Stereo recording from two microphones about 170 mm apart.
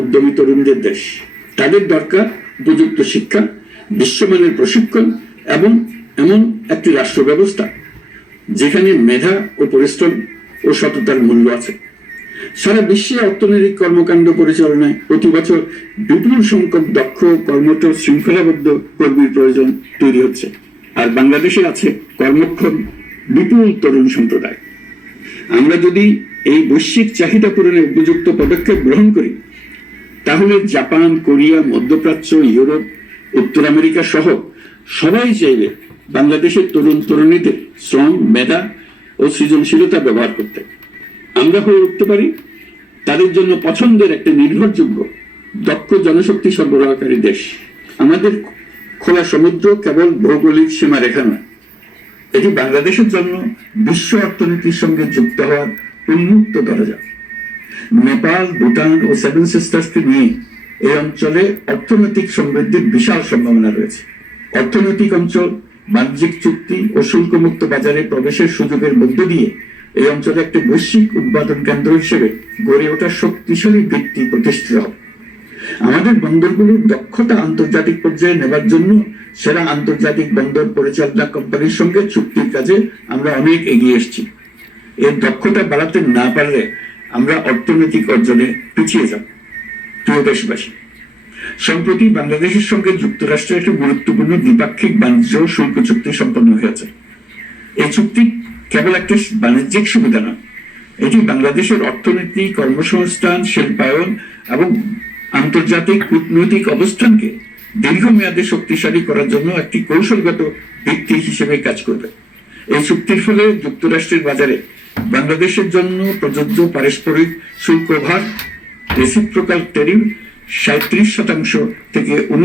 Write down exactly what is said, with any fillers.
উদ্যমী তরুণদের দেশ। তাদের দরকার উপযুক্ত শিক্ষা, বিশ্বমানের প্রশিক্ষণ এবং এমন একটি রাষ্ট্র ব্যবস্থা যেখানে মেধা ও পরিশ্রম ও সততার মূল্য আছে। সারা বিশ্বে অর্থনৈতিক কর্মকাণ্ড পরিচালনায় প্রতি বছর বিপুল সংখ্যক দক্ষ, কর্মঠ, শৃঙ্খলাবদ্ধ কর্মীর প্রয়োজন তৈরি হচ্ছে, আর বাংলাদেশে আছে কর্মক্ষম বিপুল তরুণ সম্প্রদায়। আমরা যদি এই বৈশ্বিক চাহিদা পূরণে উপযুক্ত পদক্ষেপ গ্রহণ করি, তাহলে জাপান, কোরিয়া, মধ্যপ্রাচ্য, ইউরোপ, উত্তর আমেরিকা সহ সবাই চাইবে বাংলাদেশের তরুণ তরুণীদের শ্রম, মেধা ও সৃজনশীলতা ব্যবহার করতে। আমরা হয়ে উঠতে পারি তাদের জন্য পছন্দের একটা নির্ভরযোগ্য, দক্ষ জনশক্তি সরবরাহকারী দেশ। আমাদের খোলা সমুদ্র কেবল ভৌগোলিক সীমারেখা নয়, এটি বাংলাদেশের জন্য বিশ্ব অর্থনীতির সঙ্গে যুক্ত হওয়ার উন্মুক্ত দরজা। নেপাল, ভুটান ও সেভেন সিস্টার্সকে নিয়ে এই অঞ্চলে অর্থনৈতিক সমৃদ্ধির বিশাল সম্ভাবনা রয়েছে। অর্থনৈতিক অঞ্চল, বাণিজ্যিক চুক্তি ও শুল্কমুক্ত বাজারে প্রবেশের সুযোগের মধ্য দিয়ে এই অঞ্চলে একটি বৈশ্বিক উৎপাদন কেন্দ্র হিসেবে গড়ে ওঠা শক্তিশালী ভিত্তি প্রতিষ্ঠিত হবে। আমাদের বন্দরগুলোর দক্ষতা আন্তর্জাতিক পর্যায়ে নেবার জন্য সেরা আন্তর্জাতিক বন্দর পরিচালনা কোম্পানির সঙ্গে চুক্তির কাজে আমরা অনেক এগিয়ে এসেছি। এর দক্ষতা বাড়াতে না পারলে আমরা অর্থনৈতিক অর্জনে পিছিয়ে যাব। প্রিয় দেশবাসী, সম্প্রতি বাংলাদেশের সঙ্গে যুক্তরাষ্ট্রের একটি গুরুত্বপূর্ণ দ্বিপাক্ষিক বাণিজ্য শুল্ক চুক্তি সম্পন্ন হয়েছে। এই চুক্তি কেবল একটা বাণিজ্যিক সুবিধা নয়, এটি বাংলাদেশের অর্থনীতি, কর্মসংস্থান, শিল্পায়ন এবং আন্তর্জাতিক কূটনৈতিক অবস্থানকে দীর্ঘমেয়াদে শক্তিশালী করার জন্য একটি কৌশলগত ভিত্তি হিসেবে কাজ করবে। এই চুক্তির ফলে যুক্তরাষ্ট্রের বাজারে বাংলাদেশের জন্য প্রযোজ্য পারস্পরিক শুল্ক ভার, রেসিপ্রোকাল ট্যারিফ সাঁত্রিশ শতাংশ থেকে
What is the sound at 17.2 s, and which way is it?
A man's voice, 15° left (ahead or behind).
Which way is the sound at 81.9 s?
5° right (ahead or behind).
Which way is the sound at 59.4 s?
15° left (ahead or behind).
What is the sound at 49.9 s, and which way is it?
Speech, 20° left (ahead or behind).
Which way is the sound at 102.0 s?
Centre (ahead or behind).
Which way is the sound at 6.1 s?
Centre (ahead or behind).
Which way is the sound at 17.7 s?
Centre (ahead or behind).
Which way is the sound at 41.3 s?
10° right (ahead or behind).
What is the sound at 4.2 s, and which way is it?
Speech, centre (ahead or behind).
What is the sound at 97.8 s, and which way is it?
Speech, centre (ahead or behind).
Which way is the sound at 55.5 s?
5° right (ahead or behind).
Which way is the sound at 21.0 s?
Centre (ahead or behind).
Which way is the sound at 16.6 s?
Centre (ahead or behind).